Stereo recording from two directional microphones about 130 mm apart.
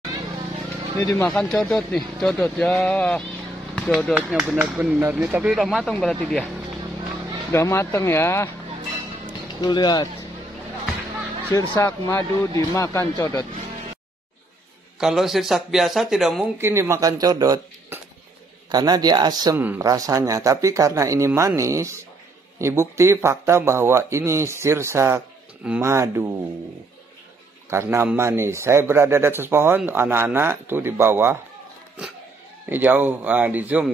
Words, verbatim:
Ini dimakan codot nih, codot ya. Codotnya benar-benar nih, tapi udah matang berarti dia. Udah matang ya. Tuh lihat. Sirsak madu dimakan codot. Kalau sirsak biasa tidak mungkin dimakan codot. Karena dia asam rasanya. Tapi karena ini manis, ini bukti fakta bahwa ini sirsak madu. Karena manis. Saya berada di atas pohon, anak-anak tuh di bawah. Ini jauh, ah, di zoom.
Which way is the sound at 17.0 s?
25° right (ahead or behind).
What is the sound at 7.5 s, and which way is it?
Speech, 20° left (ahead or behind).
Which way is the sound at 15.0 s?
5° right (ahead or behind).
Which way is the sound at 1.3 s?
5° left (ahead or behind).